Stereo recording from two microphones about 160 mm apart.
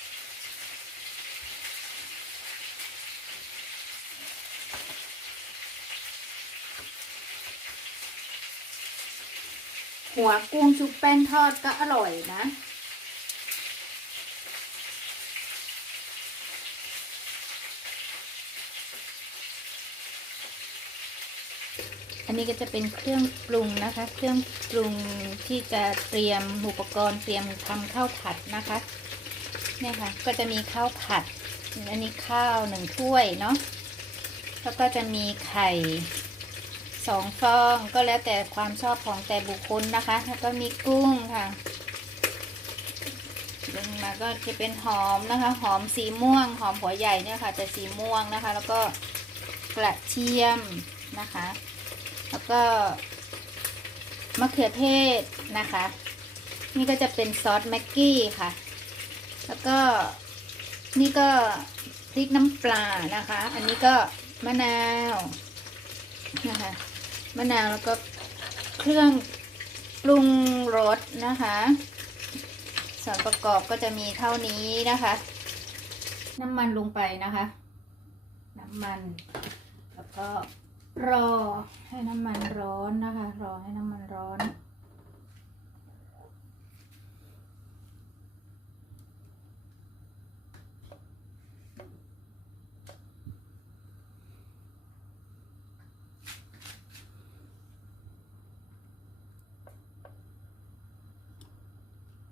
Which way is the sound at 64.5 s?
5° right (ahead or behind).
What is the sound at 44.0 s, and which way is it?
Speech, 5° right (ahead or behind).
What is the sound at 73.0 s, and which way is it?
Stir, 10° right (ahead or behind).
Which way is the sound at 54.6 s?
5° right (ahead or behind).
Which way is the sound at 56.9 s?
10° right (ahead or behind).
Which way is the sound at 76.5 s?
40° right (ahead or behind).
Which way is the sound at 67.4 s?
5° right (ahead or behind).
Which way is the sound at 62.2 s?
5° right (ahead or behind).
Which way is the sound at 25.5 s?
5° right (ahead or behind).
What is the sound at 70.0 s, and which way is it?
Stir, 5° right (ahead or behind).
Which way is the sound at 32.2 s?
Centre (ahead or behind).